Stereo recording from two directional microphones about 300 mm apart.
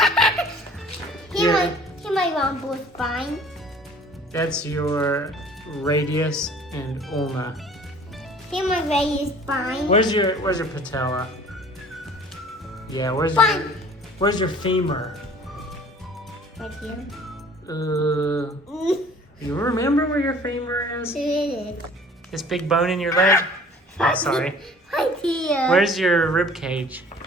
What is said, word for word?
Here, yeah. my, here my rumble spine. That's your radius and ulna. Here my radius spine. Where's your Where's your patella? Yeah, where's spine. your Where's your femur? Right here. Uh, you remember where your femur is? It is. This big bone in your leg? Oh, sorry. Right here. Where's your rib cage?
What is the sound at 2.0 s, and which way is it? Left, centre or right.
A child's voice, centre.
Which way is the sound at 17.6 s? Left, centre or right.
Centre.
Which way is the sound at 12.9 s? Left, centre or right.
Centre.